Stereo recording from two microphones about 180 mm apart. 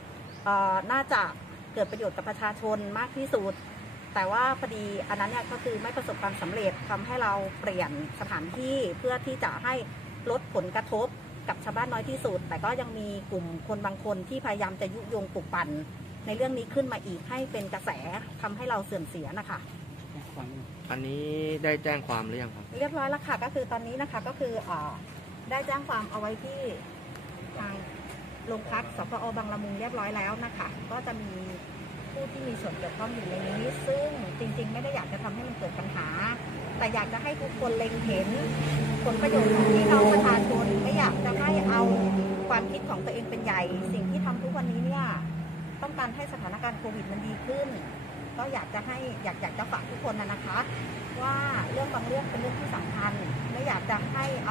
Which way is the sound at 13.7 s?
10° left (ahead or behind).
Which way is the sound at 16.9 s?
10° left (ahead or behind).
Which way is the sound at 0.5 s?
15° left (ahead or behind).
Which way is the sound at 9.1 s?
10° left (ahead or behind).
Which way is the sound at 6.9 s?
15° left (ahead or behind).